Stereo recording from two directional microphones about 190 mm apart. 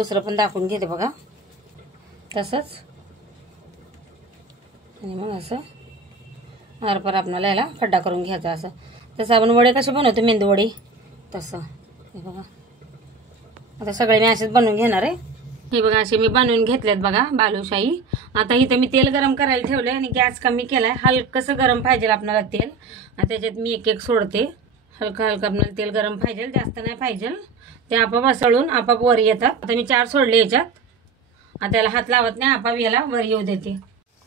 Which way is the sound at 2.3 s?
30° right (ahead or behind).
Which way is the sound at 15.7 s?
25° right (ahead or behind).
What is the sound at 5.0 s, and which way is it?
A woman's voice, 30° right (ahead or behind).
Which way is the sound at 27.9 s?
10° right (ahead or behind).